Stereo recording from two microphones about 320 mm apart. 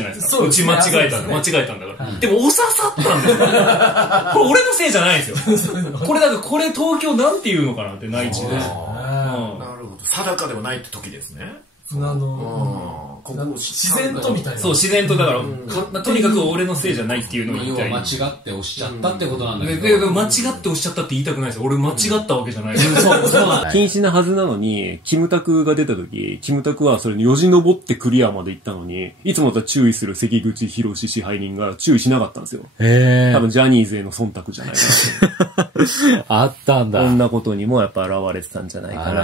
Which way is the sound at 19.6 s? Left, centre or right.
Centre.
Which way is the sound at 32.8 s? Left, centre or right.
Centre.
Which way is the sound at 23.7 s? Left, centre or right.
Centre.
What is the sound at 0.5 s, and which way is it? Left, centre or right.
A man's voice, centre.